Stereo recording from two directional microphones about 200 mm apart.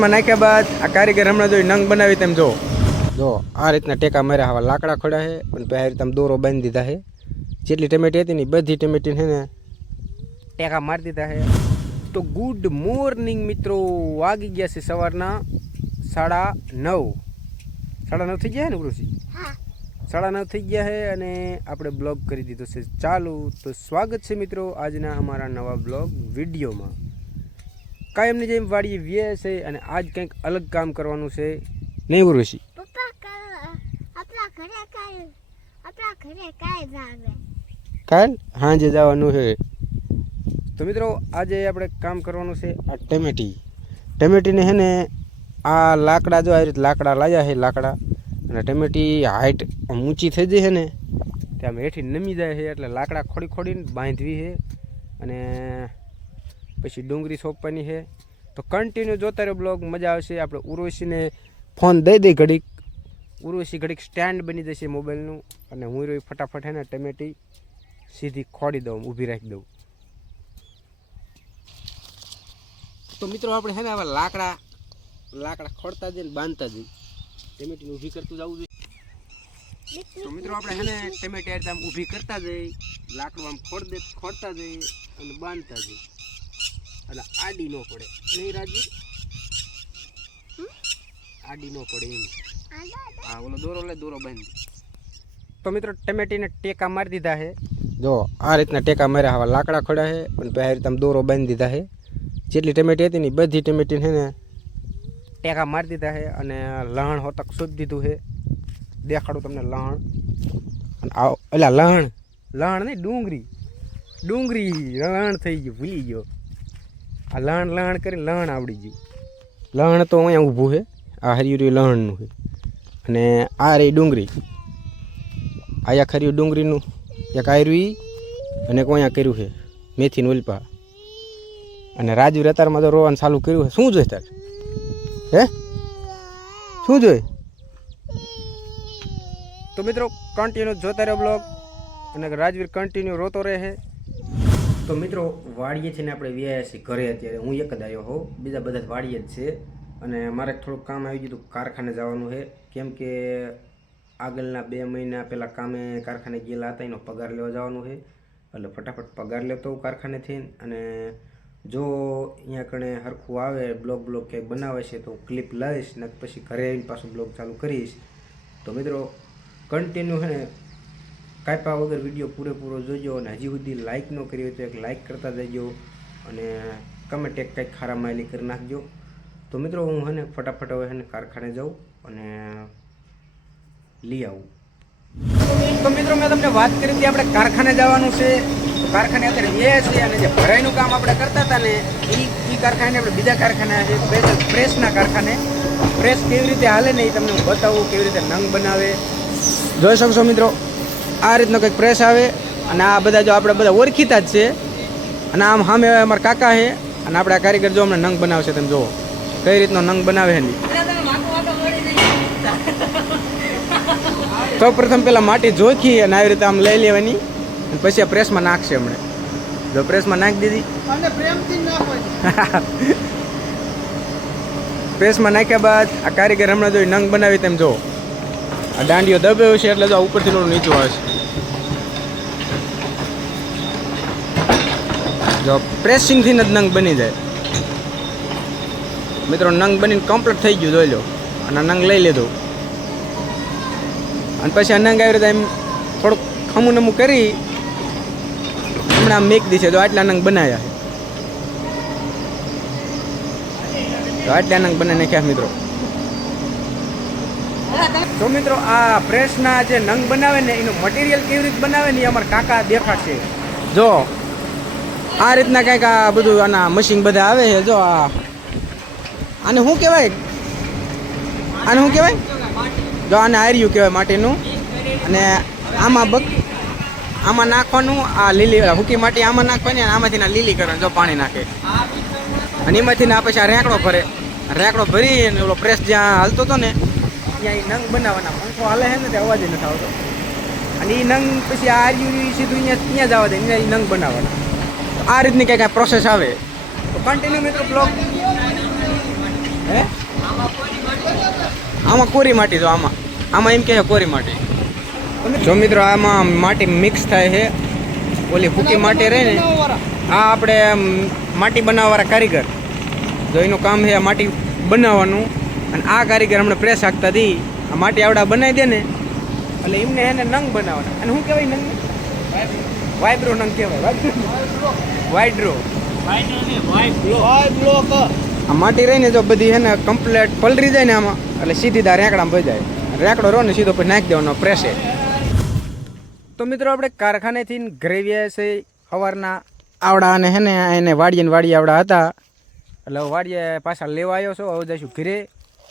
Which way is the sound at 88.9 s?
55° right (ahead or behind).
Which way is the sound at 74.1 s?
Centre (ahead or behind).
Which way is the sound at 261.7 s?
Centre (ahead or behind).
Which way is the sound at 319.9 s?
5° left (ahead or behind).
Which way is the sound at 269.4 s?
20° right (ahead or behind).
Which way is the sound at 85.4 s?
5° left (ahead or behind).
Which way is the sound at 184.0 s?
Centre (ahead or behind).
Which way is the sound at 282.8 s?
10° right (ahead or behind).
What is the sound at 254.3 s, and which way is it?
A man's voice, 10° right (ahead or behind).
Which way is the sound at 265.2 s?
5° right (ahead or behind).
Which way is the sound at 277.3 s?
10° right (ahead or behind).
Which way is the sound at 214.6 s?
Centre (ahead or behind).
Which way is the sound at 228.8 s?
5° right (ahead or behind).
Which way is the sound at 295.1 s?
5° right (ahead or behind).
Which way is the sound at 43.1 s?
35° right (ahead or behind).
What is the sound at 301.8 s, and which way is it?
Speech, 15° right (ahead or behind).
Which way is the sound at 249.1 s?
5° right (ahead or behind).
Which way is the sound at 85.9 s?
55° right (ahead or behind).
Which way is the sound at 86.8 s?
55° right (ahead or behind).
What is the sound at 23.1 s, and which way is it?
Speech, 5° left (ahead or behind).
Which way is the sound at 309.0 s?
Centre (ahead or behind).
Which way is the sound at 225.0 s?
Centre (ahead or behind).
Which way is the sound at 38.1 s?
10° right (ahead or behind).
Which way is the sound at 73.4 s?
20° left (ahead or behind).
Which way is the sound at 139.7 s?
5° left (ahead or behind).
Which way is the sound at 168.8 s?
Centre (ahead or behind).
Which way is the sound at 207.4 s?
5° right (ahead or behind).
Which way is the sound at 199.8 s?
15° right (ahead or behind).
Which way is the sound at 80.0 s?
5° left (ahead or behind).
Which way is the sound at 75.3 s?
15° left (ahead or behind).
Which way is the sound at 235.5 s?
5° right (ahead or behind).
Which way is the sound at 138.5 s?
20° right (ahead or behind).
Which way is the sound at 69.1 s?
5° left (ahead or behind).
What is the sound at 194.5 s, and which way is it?
Speech, centre (ahead or behind).